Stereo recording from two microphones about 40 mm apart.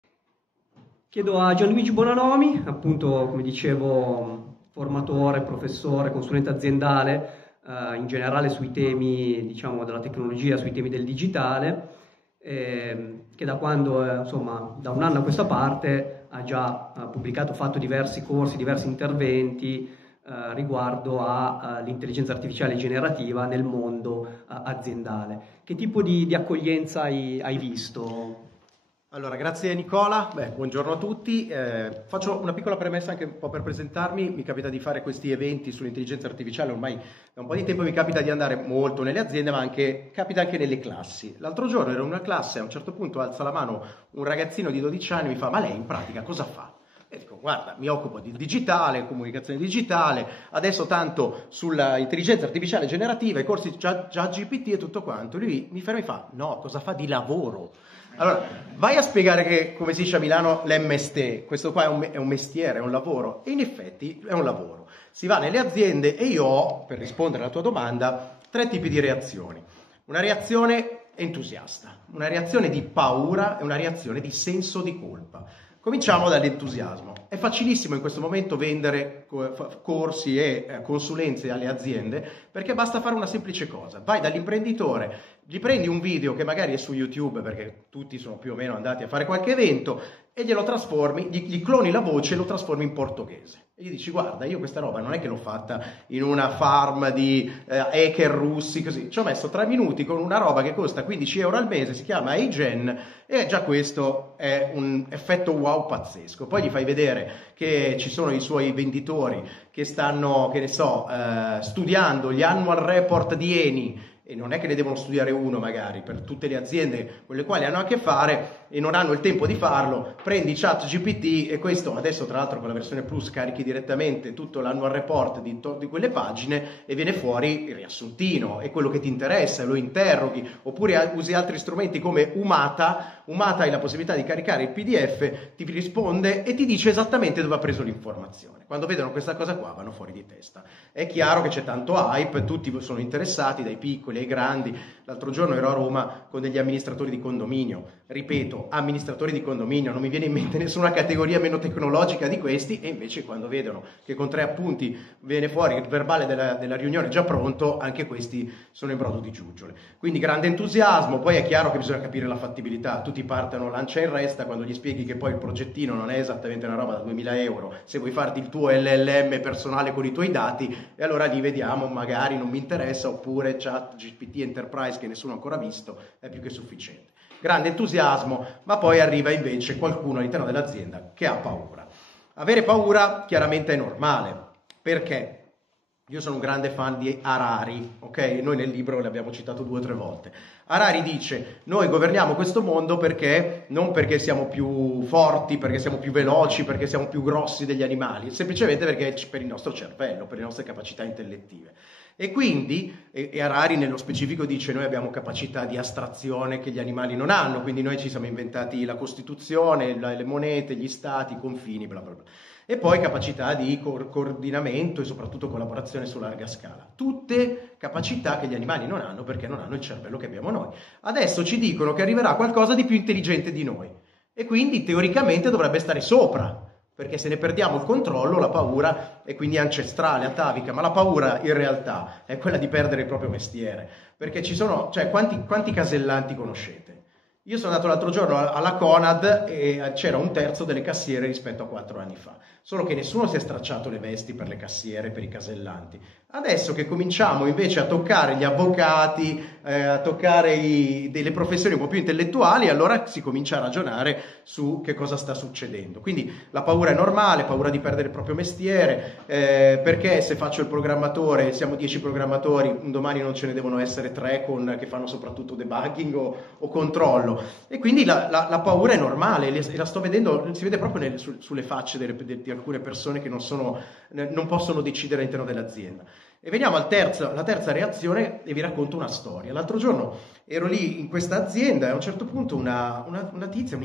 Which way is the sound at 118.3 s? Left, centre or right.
Right.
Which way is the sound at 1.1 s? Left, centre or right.
Right.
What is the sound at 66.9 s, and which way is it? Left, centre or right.
A man's voice, right.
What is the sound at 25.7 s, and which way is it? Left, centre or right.
A man's voice, right.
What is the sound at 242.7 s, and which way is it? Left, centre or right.
Speech, right.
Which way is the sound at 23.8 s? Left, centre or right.
Right.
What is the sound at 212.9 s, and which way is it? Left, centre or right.
A man's voice, right.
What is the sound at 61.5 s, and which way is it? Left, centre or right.
A man's voice, right.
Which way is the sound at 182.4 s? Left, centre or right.
Right.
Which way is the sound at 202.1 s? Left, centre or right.
Right.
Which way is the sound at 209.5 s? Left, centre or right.
Right.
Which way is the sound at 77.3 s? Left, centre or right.
Right.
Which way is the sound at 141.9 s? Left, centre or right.
Right.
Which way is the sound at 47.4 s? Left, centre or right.
Right.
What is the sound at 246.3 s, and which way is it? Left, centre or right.
Speech, right.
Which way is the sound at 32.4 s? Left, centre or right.
Right.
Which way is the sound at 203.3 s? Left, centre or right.
Centre.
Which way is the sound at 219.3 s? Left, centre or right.
Right.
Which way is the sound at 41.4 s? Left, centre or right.
Right.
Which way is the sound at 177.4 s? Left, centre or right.
Right.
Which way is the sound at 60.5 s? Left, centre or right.
Centre.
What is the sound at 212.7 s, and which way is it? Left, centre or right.
A man's voice, right.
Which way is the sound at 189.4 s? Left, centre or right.
Right.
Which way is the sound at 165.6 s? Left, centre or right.
Right.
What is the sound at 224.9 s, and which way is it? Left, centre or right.
A man's voice, right.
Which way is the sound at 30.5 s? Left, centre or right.
Right.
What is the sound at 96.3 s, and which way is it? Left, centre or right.
A man's voice, right.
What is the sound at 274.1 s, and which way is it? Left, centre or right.
A man's voice, right.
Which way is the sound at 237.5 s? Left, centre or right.
Right.